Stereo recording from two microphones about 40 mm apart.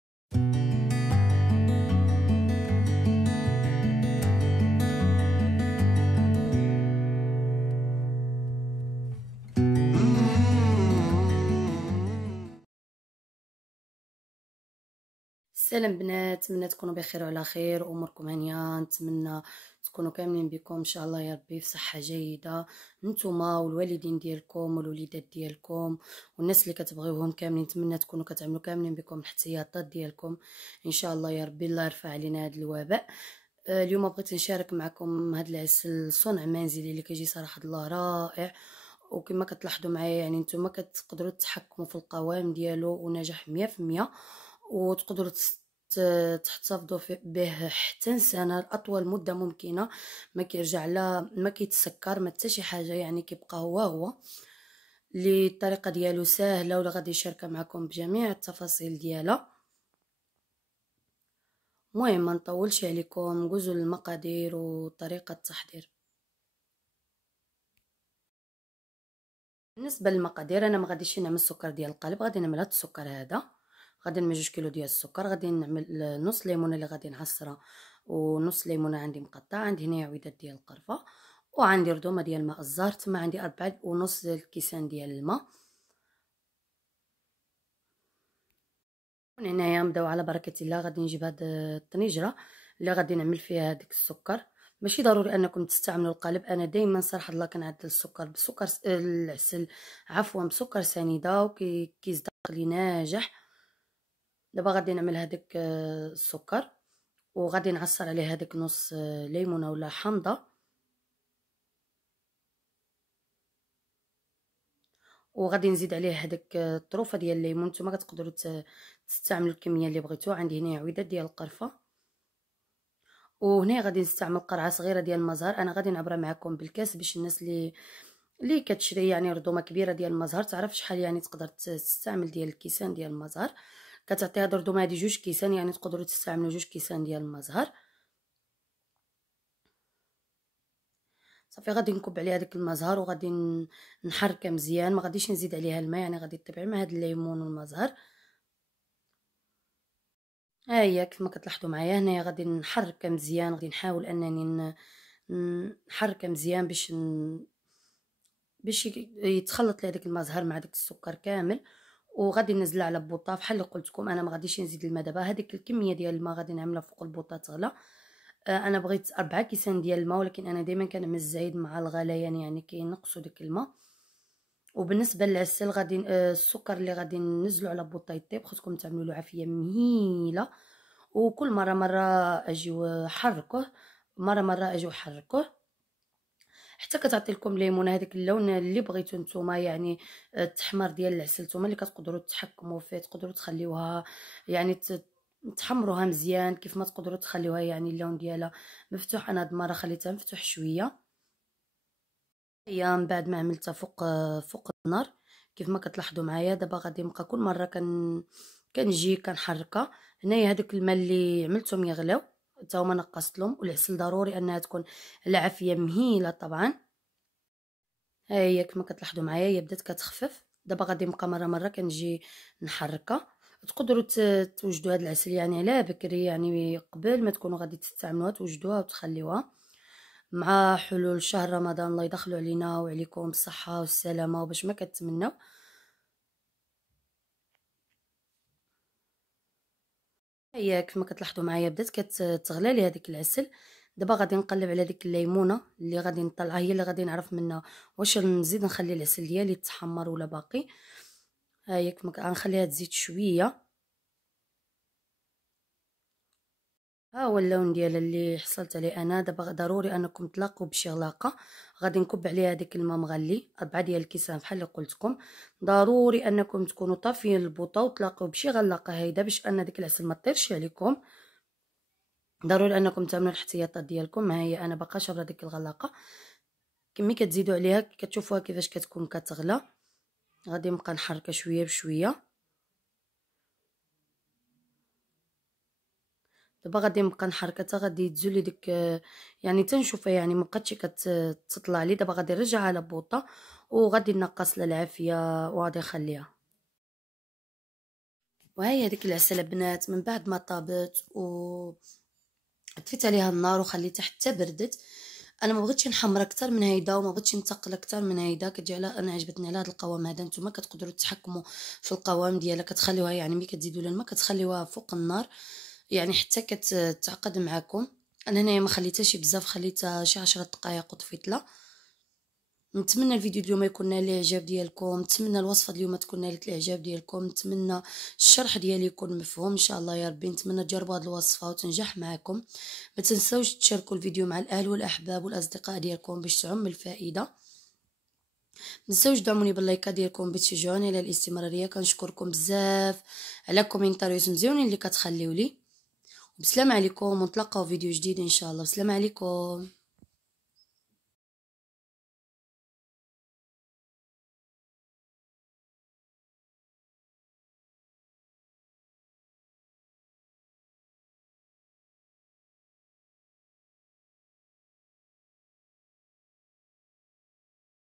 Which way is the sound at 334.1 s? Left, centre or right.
Left.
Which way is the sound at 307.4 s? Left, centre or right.
Left.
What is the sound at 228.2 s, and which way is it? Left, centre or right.
Speech, centre.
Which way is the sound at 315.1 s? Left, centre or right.
Centre.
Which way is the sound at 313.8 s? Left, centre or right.
Centre.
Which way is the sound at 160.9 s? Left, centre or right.
Centre.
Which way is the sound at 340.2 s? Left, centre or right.
Left.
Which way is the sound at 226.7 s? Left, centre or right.
Right.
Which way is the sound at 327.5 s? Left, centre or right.
Left.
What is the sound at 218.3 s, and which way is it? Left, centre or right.
Speech, centre.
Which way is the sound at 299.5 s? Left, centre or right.
Centre.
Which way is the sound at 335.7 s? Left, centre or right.
Centre.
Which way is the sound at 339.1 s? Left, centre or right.
Left.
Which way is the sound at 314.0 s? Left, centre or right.
Left.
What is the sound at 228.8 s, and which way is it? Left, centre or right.
Speech, right.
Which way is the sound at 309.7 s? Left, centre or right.
Centre.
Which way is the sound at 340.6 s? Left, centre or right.
Left.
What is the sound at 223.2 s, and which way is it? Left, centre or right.
Speech, centre.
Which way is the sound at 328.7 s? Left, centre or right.
Centre.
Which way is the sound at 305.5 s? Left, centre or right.
Centre.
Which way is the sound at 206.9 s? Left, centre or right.
Centre.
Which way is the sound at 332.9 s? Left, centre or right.
Left.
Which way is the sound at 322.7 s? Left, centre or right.
Left.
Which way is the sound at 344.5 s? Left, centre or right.
Centre.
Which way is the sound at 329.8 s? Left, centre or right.
Left.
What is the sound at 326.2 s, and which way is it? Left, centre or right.
Speech, left.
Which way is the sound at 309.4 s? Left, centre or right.
Centre.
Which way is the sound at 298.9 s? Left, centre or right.
Centre.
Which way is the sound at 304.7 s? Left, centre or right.
Left.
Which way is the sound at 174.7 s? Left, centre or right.
Centre.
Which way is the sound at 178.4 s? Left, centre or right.
Right.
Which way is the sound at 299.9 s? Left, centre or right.
Centre.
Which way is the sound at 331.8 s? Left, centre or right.
Centre.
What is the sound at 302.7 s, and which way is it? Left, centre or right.
Speech, centre.